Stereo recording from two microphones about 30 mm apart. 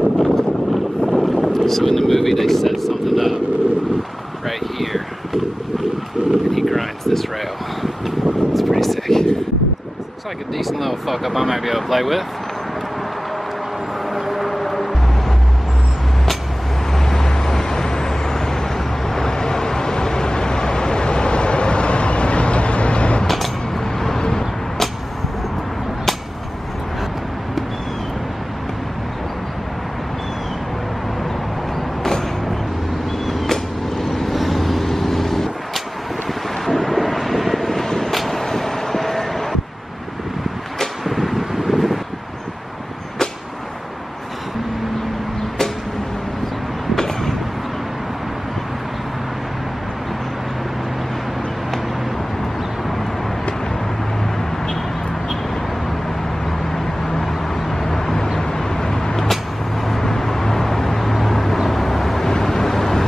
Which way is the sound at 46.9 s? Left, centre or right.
Centre.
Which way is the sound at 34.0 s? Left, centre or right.
Centre.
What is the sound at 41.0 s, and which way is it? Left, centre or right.
Wind, centre.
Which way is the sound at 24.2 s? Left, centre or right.
Left.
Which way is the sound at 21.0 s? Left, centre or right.
Left.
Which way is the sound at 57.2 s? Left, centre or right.
Centre.